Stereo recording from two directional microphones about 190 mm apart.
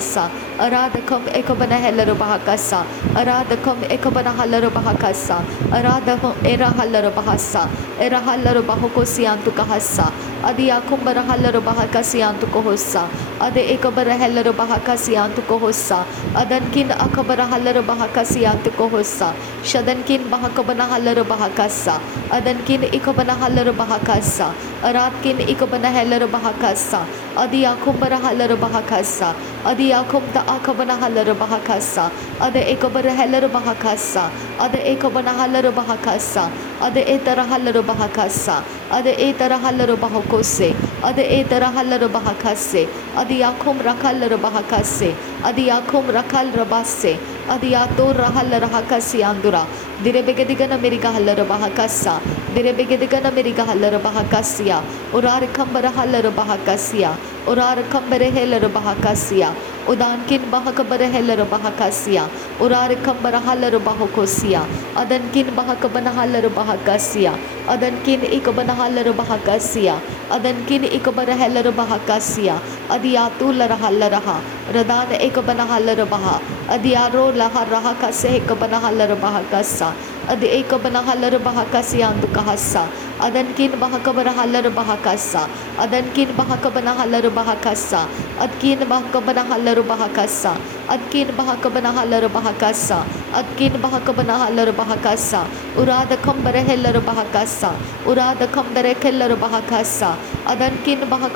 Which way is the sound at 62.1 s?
40° left (ahead or behind).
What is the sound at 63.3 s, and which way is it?
A woman's voice, 40° left (ahead or behind).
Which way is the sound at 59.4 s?
45° left (ahead or behind).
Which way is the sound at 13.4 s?
45° left (ahead or behind).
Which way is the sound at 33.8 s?
40° left (ahead or behind).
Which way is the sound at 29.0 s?
40° left (ahead or behind).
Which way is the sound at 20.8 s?
45° left (ahead or behind).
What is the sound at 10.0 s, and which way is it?
Speech, 45° left (ahead or behind).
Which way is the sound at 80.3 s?
40° left (ahead or behind).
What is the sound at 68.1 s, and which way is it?
A woman's voice, 40° left (ahead or behind).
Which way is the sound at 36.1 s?
40° left (ahead or behind).